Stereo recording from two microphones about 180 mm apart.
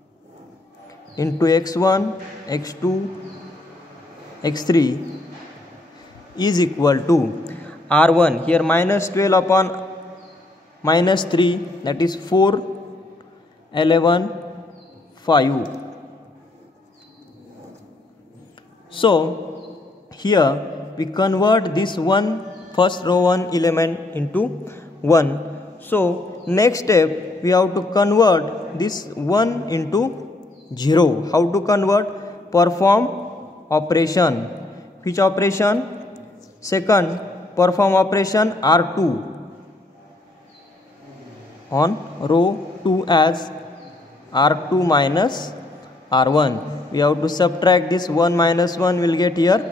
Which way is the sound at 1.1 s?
20° left (ahead or behind).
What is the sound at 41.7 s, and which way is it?
A man's voice, 25° left (ahead or behind).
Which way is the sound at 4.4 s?
20° left (ahead or behind).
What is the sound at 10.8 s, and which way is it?
A man's voice, 25° left (ahead or behind).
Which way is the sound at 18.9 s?
25° left (ahead or behind).